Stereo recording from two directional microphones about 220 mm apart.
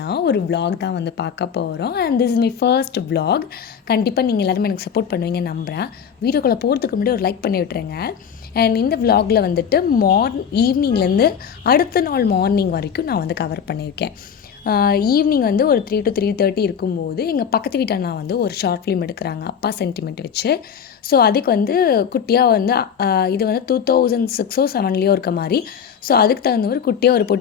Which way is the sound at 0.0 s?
50° left (ahead or behind).